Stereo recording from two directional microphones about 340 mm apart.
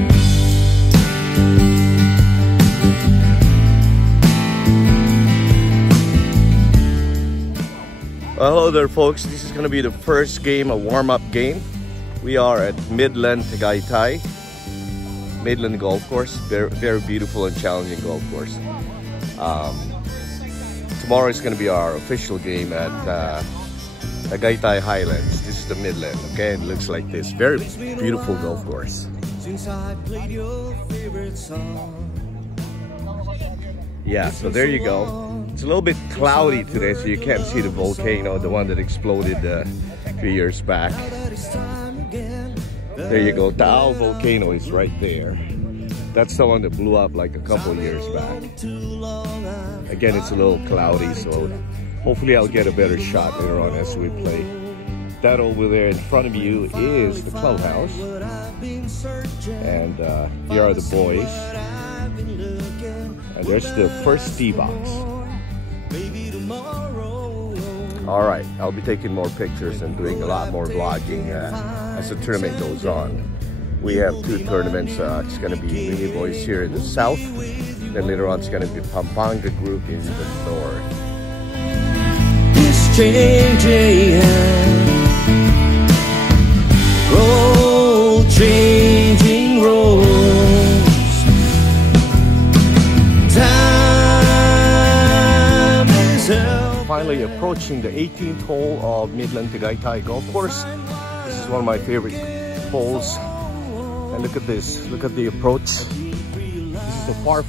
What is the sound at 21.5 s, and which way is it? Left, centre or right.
Speech, centre.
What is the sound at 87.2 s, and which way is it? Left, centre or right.
Music, centre.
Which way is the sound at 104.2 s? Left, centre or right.
Centre.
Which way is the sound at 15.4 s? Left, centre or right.
Centre.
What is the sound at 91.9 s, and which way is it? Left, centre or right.
Music, centre.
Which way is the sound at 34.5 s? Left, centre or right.
Centre.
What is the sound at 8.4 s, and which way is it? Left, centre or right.
Speech, centre.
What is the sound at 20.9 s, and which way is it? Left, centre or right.
Music, centre.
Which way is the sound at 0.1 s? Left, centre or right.
Centre.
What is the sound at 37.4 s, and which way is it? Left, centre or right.
Speech, centre.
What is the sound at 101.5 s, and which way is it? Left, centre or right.
Speech, centre.